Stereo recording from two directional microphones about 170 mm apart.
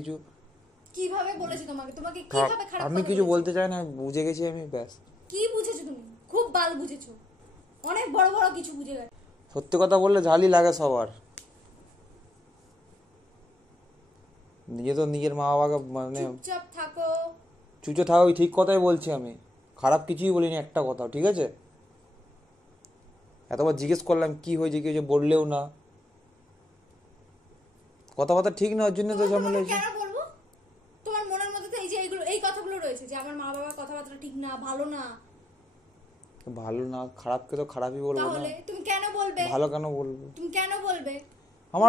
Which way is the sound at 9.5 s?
25° right (ahead or behind).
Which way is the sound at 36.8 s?
Centre (ahead or behind).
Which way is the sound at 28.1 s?
5° left (ahead or behind).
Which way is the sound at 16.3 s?
50° right (ahead or behind).